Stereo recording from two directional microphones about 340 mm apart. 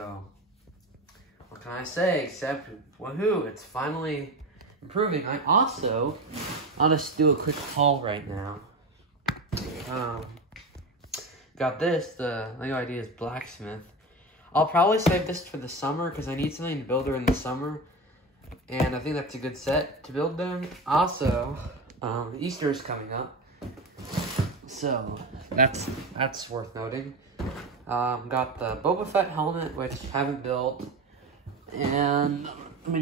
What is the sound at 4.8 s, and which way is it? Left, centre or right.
Speech, centre.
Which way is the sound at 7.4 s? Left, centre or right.
Centre.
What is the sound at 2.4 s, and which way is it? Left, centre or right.
Speech, centre.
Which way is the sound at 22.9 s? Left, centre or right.
Right.